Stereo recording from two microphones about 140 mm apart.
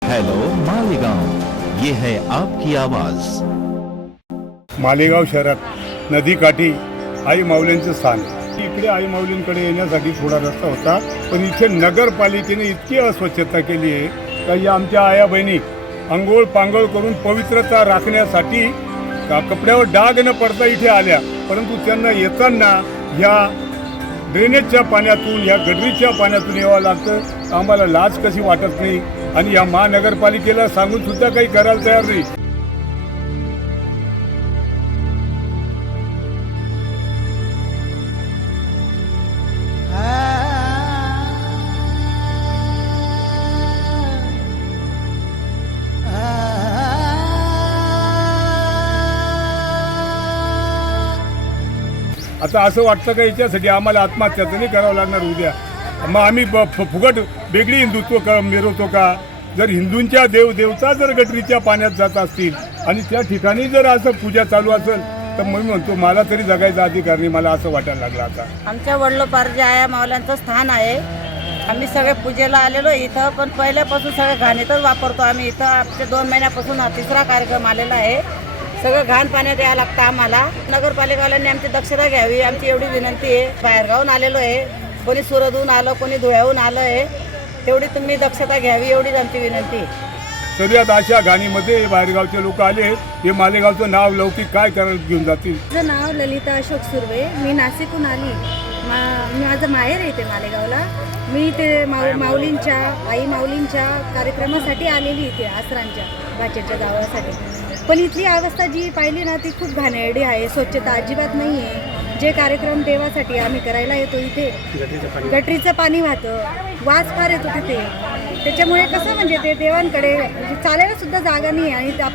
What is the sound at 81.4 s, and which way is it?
Speech, 60° right (ahead or behind).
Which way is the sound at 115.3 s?
65° right (ahead or behind).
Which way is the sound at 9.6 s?
55° right (ahead or behind).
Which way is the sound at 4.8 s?
60° right (ahead or behind).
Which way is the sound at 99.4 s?
80° right.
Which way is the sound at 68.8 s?
35° right (ahead or behind).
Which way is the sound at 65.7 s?
65° right (ahead or behind).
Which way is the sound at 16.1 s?
65° right (ahead or behind).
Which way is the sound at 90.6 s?
60° right (ahead or behind).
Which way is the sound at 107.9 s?
60° right (ahead or behind).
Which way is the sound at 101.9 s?
75° right (ahead or behind).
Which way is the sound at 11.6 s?
60° right (ahead or behind).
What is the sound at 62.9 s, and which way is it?
Speech, 50° right (ahead or behind).